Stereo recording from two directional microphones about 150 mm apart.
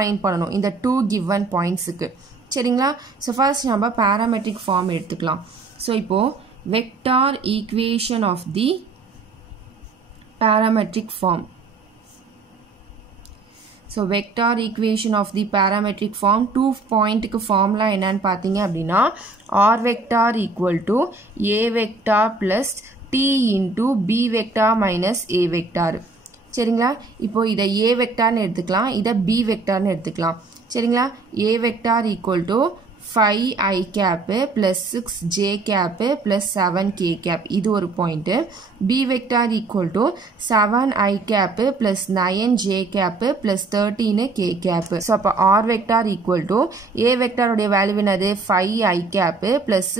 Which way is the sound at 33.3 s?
30° right (ahead or behind).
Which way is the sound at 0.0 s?
20° right (ahead or behind).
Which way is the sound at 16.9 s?
35° right (ahead or behind).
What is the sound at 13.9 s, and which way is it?
Speech, 35° right (ahead or behind).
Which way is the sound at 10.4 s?
40° right (ahead or behind).